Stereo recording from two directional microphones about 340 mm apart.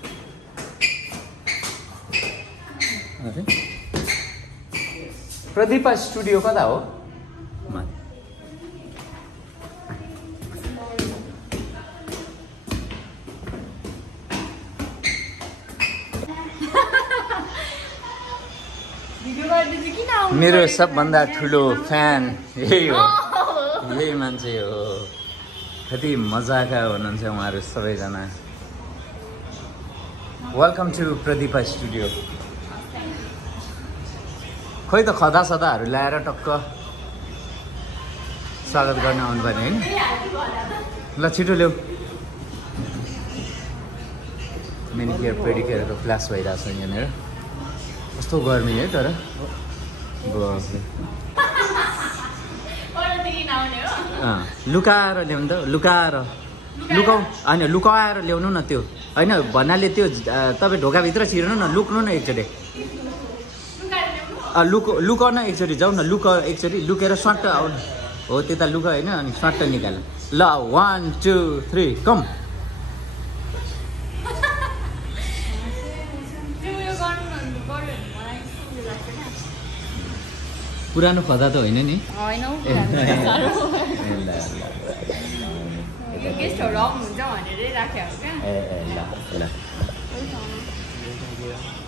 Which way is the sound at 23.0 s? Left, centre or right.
Centre.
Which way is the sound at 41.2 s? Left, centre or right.
Centre.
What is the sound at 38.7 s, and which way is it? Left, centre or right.
Speech, centre.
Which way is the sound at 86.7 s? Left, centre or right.
Centre.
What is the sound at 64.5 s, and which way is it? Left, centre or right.
A man's voice, centre.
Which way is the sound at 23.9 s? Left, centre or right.
Centre.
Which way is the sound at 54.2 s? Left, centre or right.
Centre.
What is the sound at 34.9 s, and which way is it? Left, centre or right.
Speech, centre.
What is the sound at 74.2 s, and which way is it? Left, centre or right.
Chuckle, centre.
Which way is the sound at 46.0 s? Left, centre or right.
Centre.